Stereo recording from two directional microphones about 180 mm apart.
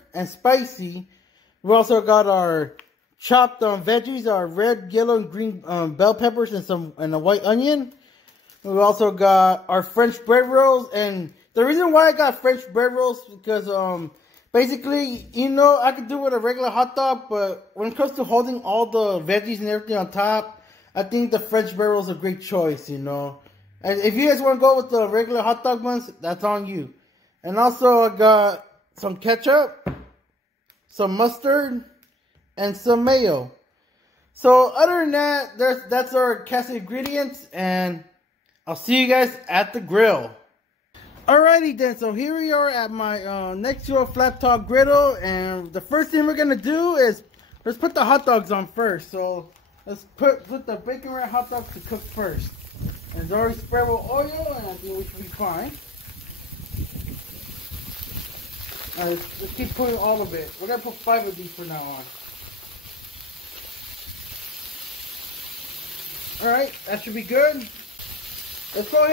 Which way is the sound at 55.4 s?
60° left (ahead or behind).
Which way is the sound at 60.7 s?
55° left (ahead or behind).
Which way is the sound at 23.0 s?
15° left (ahead or behind).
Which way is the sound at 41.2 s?
40° left (ahead or behind).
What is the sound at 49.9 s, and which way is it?
Speech, 70° left (ahead or behind).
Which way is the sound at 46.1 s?
25° left (ahead or behind).